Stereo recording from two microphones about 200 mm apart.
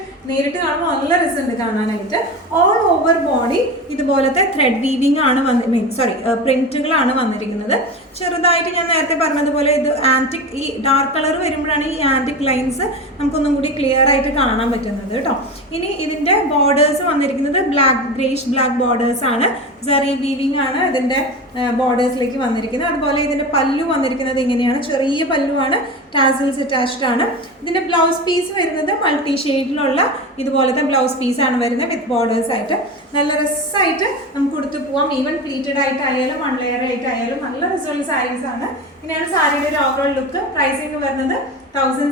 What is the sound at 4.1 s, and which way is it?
A woman's voice, 30° left (ahead or behind).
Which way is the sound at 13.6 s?
30° left (ahead or behind).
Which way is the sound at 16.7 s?
30° left (ahead or behind).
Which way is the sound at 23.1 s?
25° left (ahead or behind).